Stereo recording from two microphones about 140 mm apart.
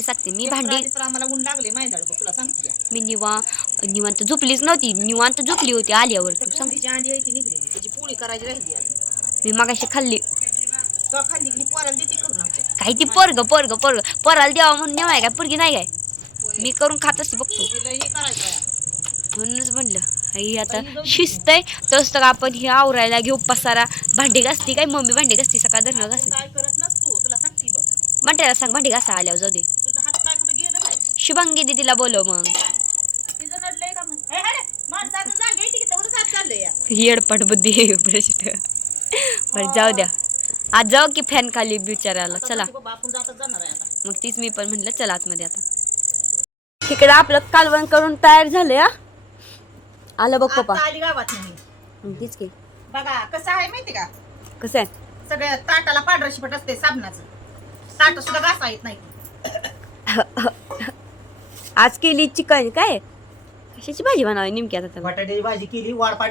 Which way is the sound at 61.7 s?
15° left (ahead or behind).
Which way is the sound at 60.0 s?
15° left (ahead or behind).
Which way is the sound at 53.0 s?
15° right (ahead or behind).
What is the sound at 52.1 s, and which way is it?
Speech, 25° left (ahead or behind).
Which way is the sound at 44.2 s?
Centre (ahead or behind).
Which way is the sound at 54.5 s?
10° left (ahead or behind).